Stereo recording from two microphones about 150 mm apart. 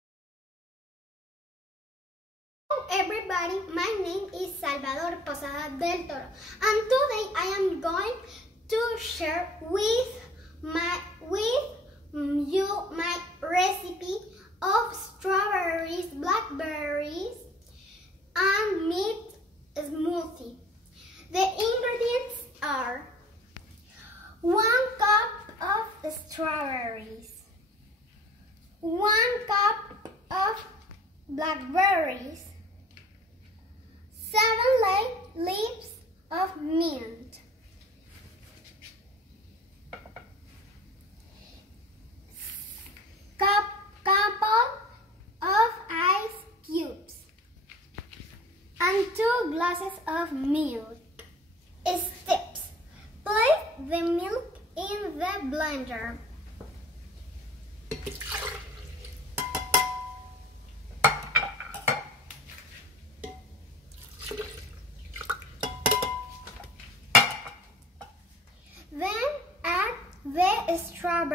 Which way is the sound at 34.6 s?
40° right (ahead or behind).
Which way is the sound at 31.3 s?
25° right (ahead or behind).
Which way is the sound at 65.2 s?
20° right (ahead or behind).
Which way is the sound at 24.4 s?
20° right (ahead or behind).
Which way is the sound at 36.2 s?
35° right (ahead or behind).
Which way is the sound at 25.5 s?
25° right (ahead or behind).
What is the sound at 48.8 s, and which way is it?
A child's voice, 10° right (ahead or behind).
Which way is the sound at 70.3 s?
10° right (ahead or behind).